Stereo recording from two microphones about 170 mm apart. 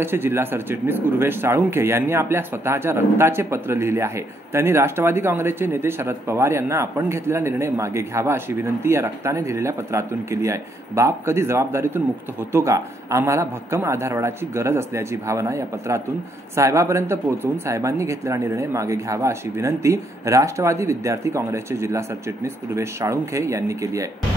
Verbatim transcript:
जिल्हा सरचिटणीस उर्वेश साळुंखे यांनी आपल्या स्वतःच्या रक्ताचे पत्र लिहिले आहे। त्यांनी राष्ट्रवादी काँग्रेसचे नेते शरद पवार यांना आपण घेतलेला निर्णय मागे घ्यावा अशी विनंती या रक्ताने लिहिलेल्या पत्रातून केली आहे। बाप कधी जबाबदारीतून मुक्त होतो का? आम्हाला भक्कम आधारवडाची गरज असल्याची भावना या पत्रातून साहेबांपर्यंत पोहोचवून साहेबांनी घेतलेला निर्णय मागे घ्यावा अशी विनंती राष्ट्रवादी विद्यार्थी काँग्रेसचे जिल्हा सरचिटणीस उर्वेश साळुंखे यांनी केली आहे।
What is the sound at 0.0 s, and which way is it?
A man's voice, 15° right (ahead or behind).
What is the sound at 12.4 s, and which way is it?
Speech, 15° right (ahead or behind).